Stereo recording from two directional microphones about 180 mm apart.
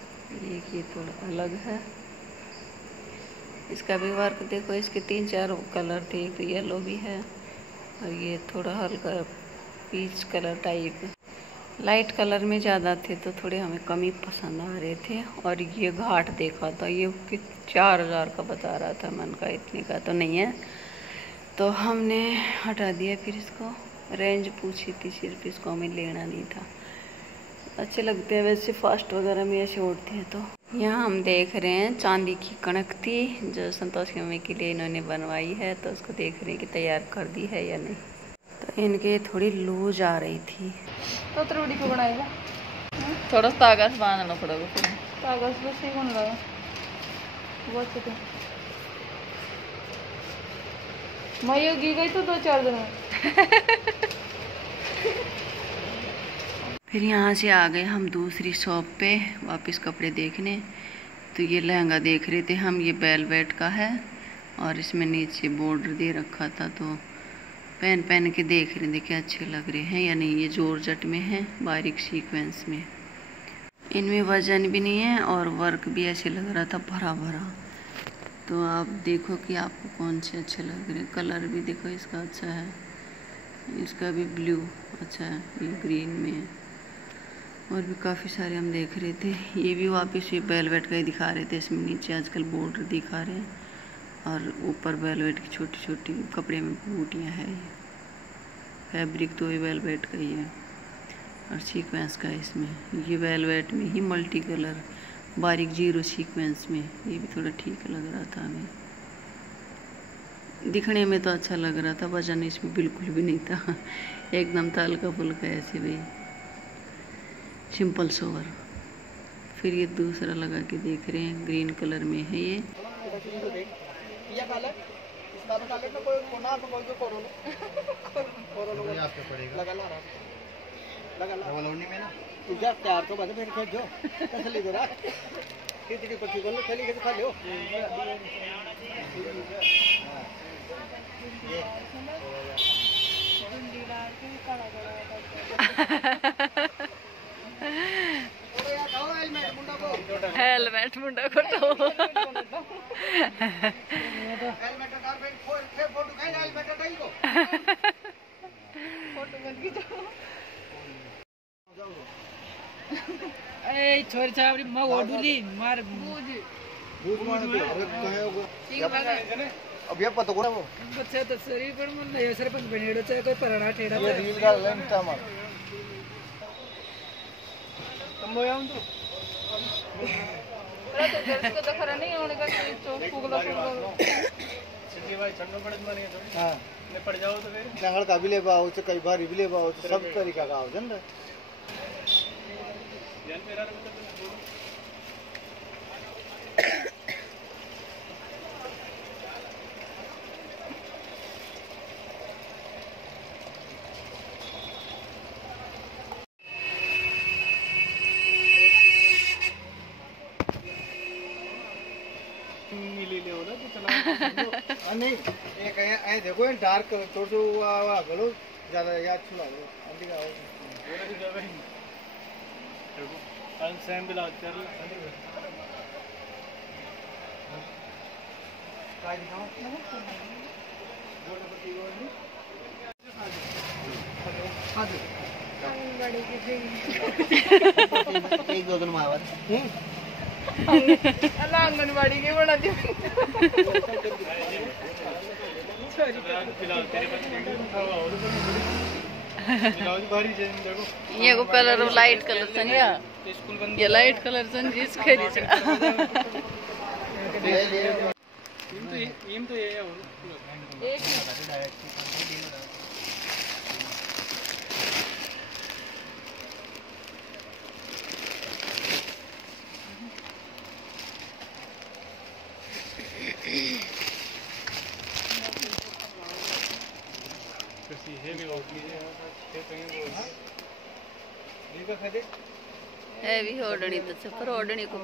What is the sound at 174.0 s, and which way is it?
Speech, 30° left (ahead or behind).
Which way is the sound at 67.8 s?
Centre (ahead or behind).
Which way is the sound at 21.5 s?
5° right (ahead or behind).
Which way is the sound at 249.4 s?
Centre (ahead or behind).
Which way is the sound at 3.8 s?
5° right (ahead or behind).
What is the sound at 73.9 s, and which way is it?
Speech, 10° right (ahead or behind).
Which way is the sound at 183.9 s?
70° right (ahead or behind).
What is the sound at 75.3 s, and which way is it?
Speech, 30° right (ahead or behind).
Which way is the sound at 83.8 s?
Centre (ahead or behind).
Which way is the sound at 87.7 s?
10° right (ahead or behind).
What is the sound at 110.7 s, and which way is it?
Speech, 10° right (ahead or behind).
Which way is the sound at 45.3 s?
10° right (ahead or behind).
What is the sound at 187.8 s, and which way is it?
A man's voice, 45° left (ahead or behind).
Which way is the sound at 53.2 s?
5° right (ahead or behind).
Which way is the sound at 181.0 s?
5° left (ahead or behind).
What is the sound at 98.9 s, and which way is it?
Speech, 10° right (ahead or behind).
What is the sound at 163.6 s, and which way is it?
Speech, 50° right (ahead or behind).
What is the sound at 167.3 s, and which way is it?
Speech, 35° left (ahead or behind).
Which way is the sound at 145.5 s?
5° left (ahead or behind).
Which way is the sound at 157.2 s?
10° left (ahead or behind).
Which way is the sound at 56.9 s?
10° right (ahead or behind).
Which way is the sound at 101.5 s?
10° right (ahead or behind).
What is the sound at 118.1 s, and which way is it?
Speech, 35° right (ahead or behind).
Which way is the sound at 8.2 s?
5° right (ahead or behind).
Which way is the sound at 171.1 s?
55° right (ahead or behind).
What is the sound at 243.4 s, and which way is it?
A woman's voice, centre (ahead or behind).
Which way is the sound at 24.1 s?
5° right (ahead or behind).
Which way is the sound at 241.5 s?
10° left (ahead or behind).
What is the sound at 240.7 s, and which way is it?
A woman's voice, centre (ahead or behind).